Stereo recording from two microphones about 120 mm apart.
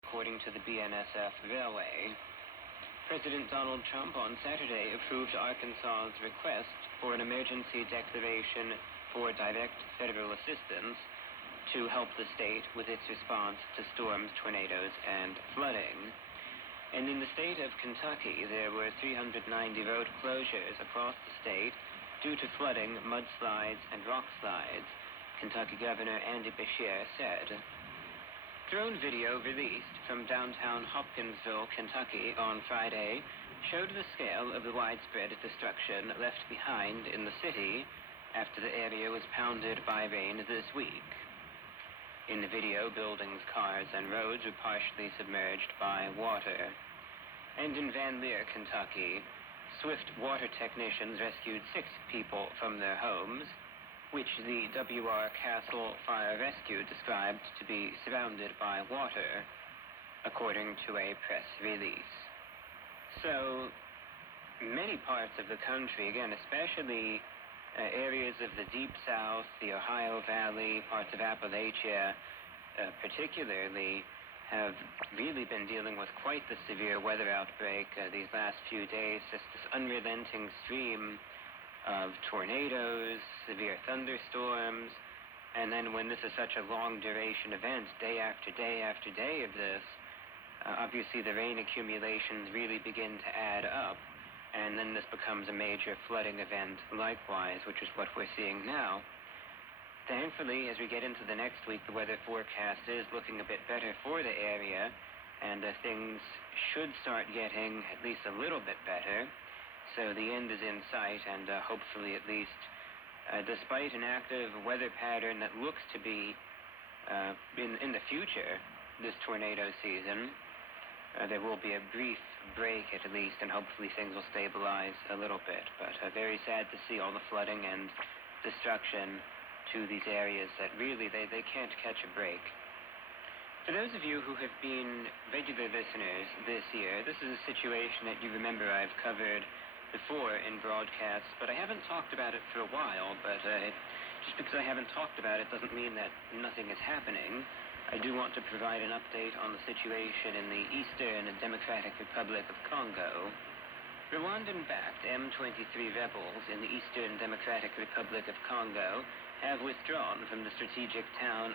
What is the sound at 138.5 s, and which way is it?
Speech, 15° right (ahead or behind).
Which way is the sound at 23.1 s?
25° right (ahead or behind).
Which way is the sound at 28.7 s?
20° right (ahead or behind).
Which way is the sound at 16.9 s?
25° right (ahead or behind).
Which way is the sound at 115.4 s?
15° right (ahead or behind).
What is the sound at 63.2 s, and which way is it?
Speech, 25° right (ahead or behind).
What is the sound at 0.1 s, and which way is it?
Speech, 30° right (ahead or behind).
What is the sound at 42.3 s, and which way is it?
Speech, 20° right (ahead or behind).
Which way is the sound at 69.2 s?
20° right (ahead or behind).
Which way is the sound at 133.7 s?
15° right (ahead or behind).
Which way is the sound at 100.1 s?
15° right (ahead or behind).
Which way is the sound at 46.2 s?
20° right (ahead or behind).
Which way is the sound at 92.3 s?
20° right (ahead or behind).